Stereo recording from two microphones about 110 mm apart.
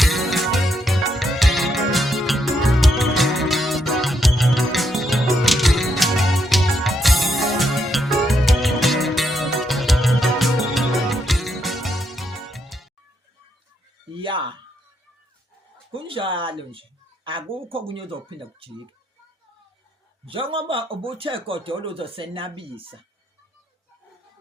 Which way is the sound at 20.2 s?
55° right (ahead or behind).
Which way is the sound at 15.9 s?
55° right (ahead or behind).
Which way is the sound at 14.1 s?
50° right (ahead or behind).